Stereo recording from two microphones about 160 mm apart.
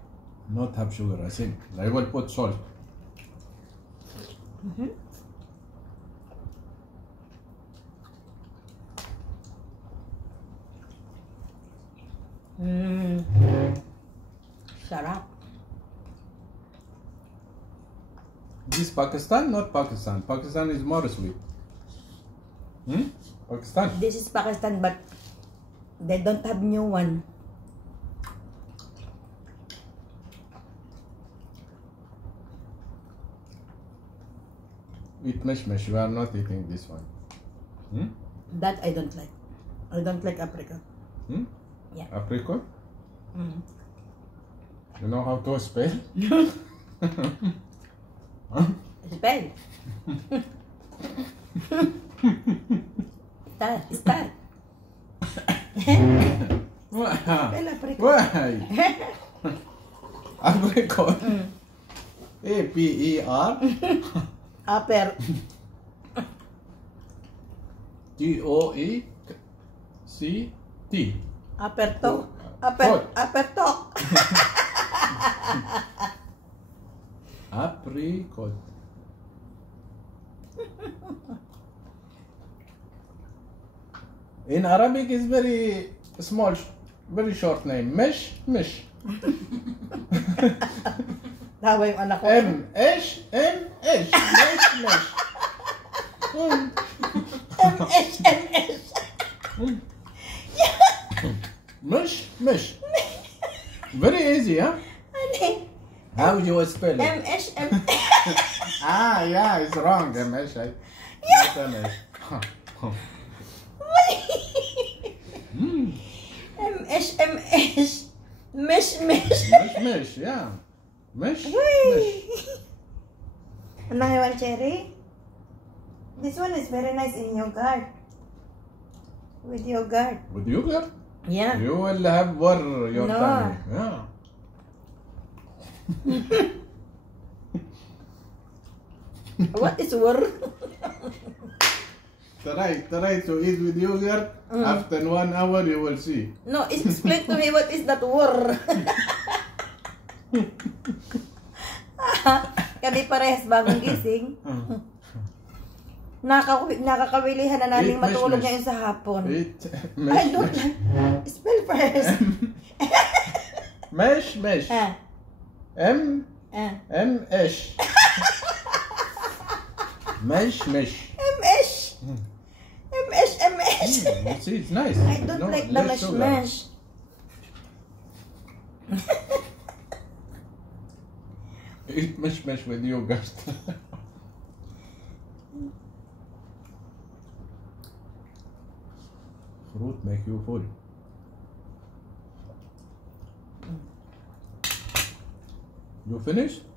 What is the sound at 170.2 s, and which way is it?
Speech, 25° left (ahead or behind).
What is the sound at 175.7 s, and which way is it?
Speech, 10° right (ahead or behind).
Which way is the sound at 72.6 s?
10° right (ahead or behind).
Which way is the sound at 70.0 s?
20° left (ahead or behind).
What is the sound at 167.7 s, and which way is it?
Laughter, 5° right (ahead or behind).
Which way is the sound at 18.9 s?
20° left (ahead or behind).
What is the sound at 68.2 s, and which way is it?
A man's voice, 20° left (ahead or behind).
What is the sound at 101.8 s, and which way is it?
Speech, 25° left (ahead or behind).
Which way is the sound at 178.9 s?
10° right (ahead or behind).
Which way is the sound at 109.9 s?
25° left (ahead or behind).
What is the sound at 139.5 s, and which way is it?
A woman's voice, 10° right (ahead or behind).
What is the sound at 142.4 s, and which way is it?
A man's voice, 25° left (ahead or behind).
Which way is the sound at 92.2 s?
20° left (ahead or behind).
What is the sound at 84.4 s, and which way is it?
A man's voice, 25° left (ahead or behind).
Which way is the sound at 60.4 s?
20° left (ahead or behind).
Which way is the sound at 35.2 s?
25° left (ahead or behind).